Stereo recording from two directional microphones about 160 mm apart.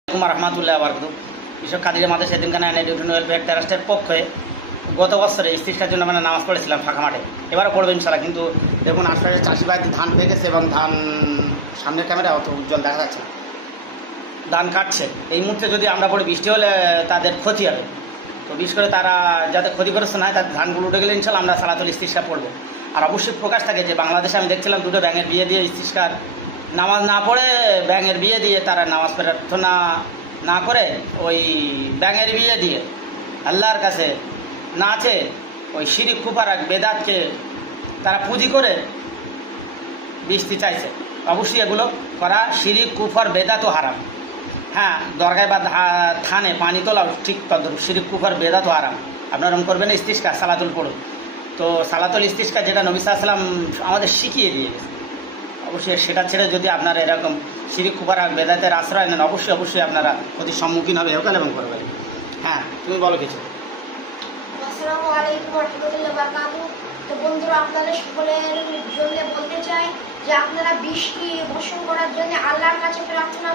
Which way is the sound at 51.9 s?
15° right (ahead or behind).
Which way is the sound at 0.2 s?
15° right (ahead or behind).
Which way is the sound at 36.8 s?
15° right (ahead or behind).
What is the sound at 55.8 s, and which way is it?
A man's voice, 15° right (ahead or behind).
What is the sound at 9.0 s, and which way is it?
A man's voice, 20° right (ahead or behind).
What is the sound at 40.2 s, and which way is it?
A man's voice, 15° right (ahead or behind).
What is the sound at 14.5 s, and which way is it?
A man's voice, 15° right (ahead or behind).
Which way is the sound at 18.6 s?
15° right (ahead or behind).